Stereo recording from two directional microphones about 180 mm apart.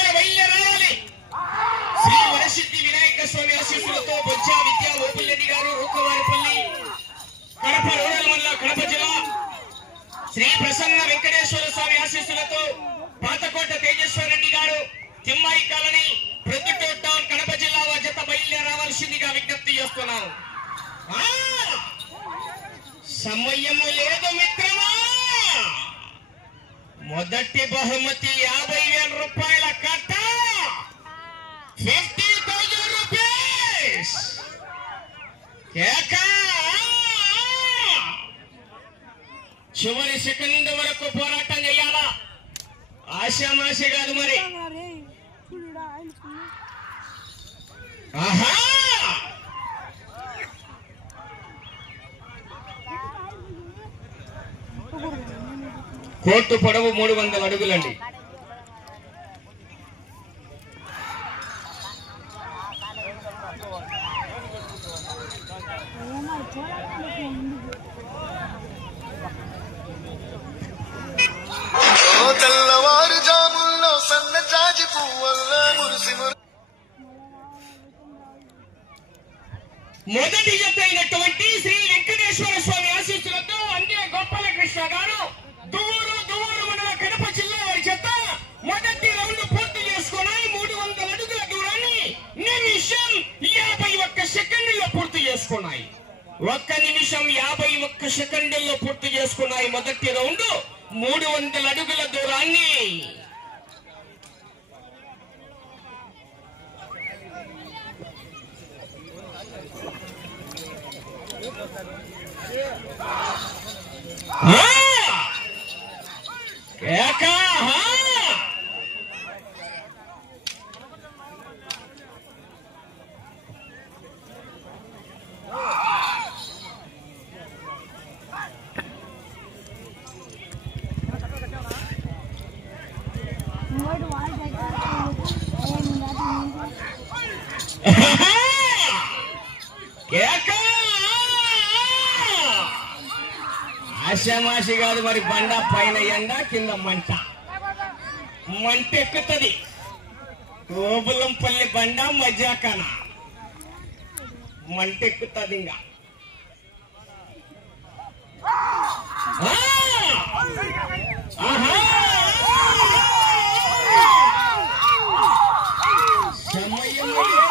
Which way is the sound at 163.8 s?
25° right (ahead or behind).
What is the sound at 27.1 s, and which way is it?
A man's voice, centre (ahead or behind).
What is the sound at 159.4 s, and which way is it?
Vehicle, 10° left (ahead or behind).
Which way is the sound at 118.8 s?
40° right (ahead or behind).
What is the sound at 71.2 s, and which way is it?
Vehicle, 55° right (ahead or behind).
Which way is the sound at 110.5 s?
25° right (ahead or behind).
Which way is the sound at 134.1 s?
25° right (ahead or behind).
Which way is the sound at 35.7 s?
Centre (ahead or behind).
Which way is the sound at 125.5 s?
30° right (ahead or behind).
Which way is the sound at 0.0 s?
25° left (ahead or behind).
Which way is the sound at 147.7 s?
25° right (ahead or behind).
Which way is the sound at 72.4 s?
Centre (ahead or behind).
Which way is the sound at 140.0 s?
5° left (ahead or behind).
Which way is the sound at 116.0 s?
25° right (ahead or behind).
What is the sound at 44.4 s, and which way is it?
Speech, 35° right (ahead or behind).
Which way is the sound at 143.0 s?
30° right (ahead or behind).